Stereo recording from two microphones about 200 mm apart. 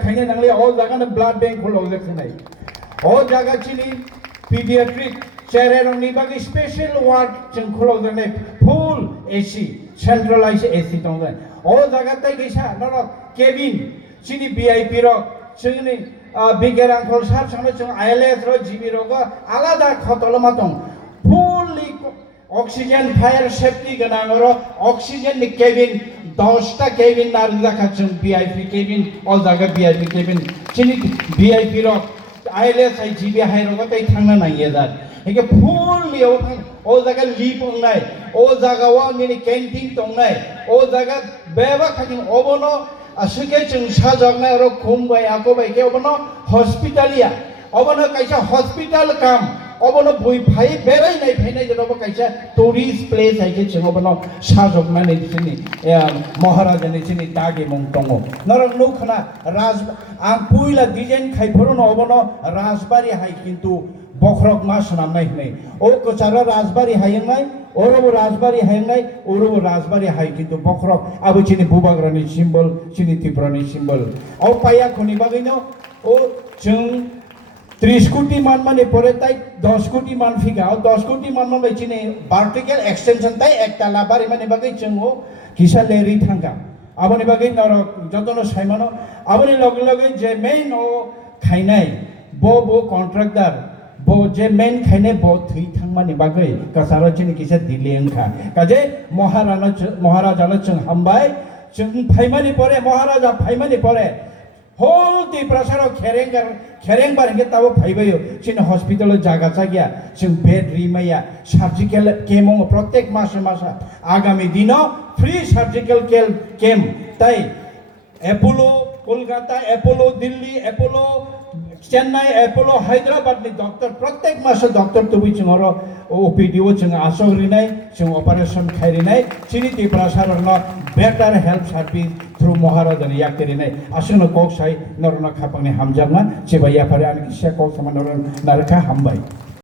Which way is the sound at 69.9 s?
40° left (ahead or behind).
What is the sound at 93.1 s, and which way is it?
A man's voice, 40° left (ahead or behind).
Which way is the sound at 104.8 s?
40° left (ahead or behind).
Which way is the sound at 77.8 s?
40° left (ahead or behind).